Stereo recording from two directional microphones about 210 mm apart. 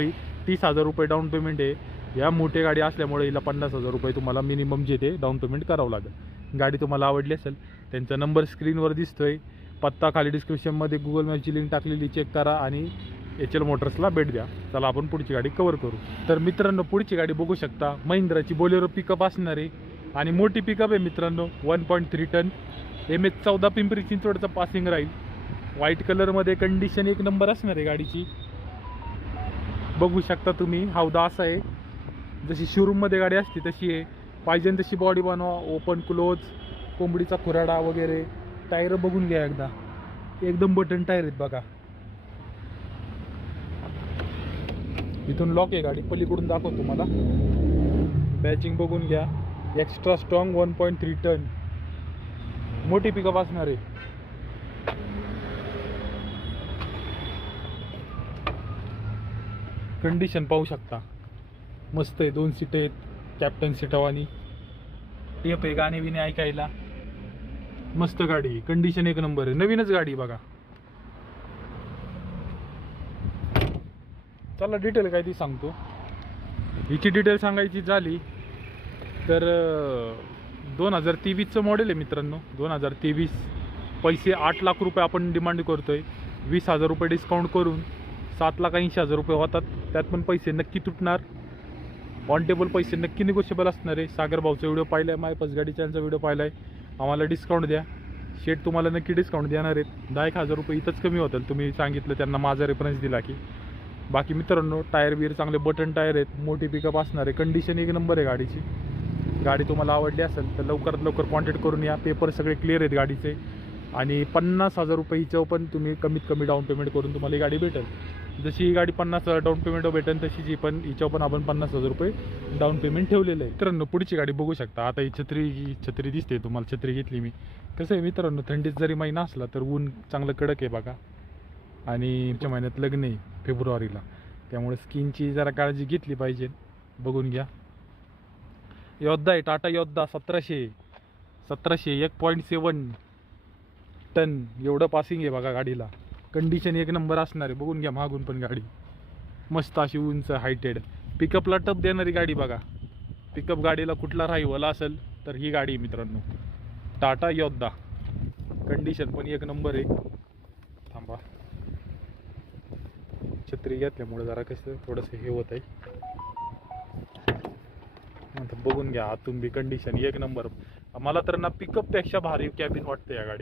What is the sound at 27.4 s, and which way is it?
Speech, 35° left (ahead or behind).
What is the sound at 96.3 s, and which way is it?
Speech, 5° right (ahead or behind).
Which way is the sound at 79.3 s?
25° right (ahead or behind).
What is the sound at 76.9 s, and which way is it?
Speech, centre (ahead or behind).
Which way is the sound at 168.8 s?
10° left (ahead or behind).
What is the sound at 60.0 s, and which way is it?
Speech, 10° right (ahead or behind).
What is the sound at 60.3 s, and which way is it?
Speech, 10° left (ahead or behind).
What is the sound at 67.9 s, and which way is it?
Speech, 5° left (ahead or behind).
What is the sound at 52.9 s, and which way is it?
Speech, 5° left (ahead or behind).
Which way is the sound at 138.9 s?
Centre (ahead or behind).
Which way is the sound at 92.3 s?
Centre (ahead or behind).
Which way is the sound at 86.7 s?
Centre (ahead or behind).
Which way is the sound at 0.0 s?
10° left (ahead or behind).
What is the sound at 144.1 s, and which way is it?
A man's voice, 10° right (ahead or behind).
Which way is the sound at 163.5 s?
5° right (ahead or behind).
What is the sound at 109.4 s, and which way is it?
A man's voice, 15° left (ahead or behind).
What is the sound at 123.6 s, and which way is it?
Speech, 5° right (ahead or behind).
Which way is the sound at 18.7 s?
10° right (ahead or behind).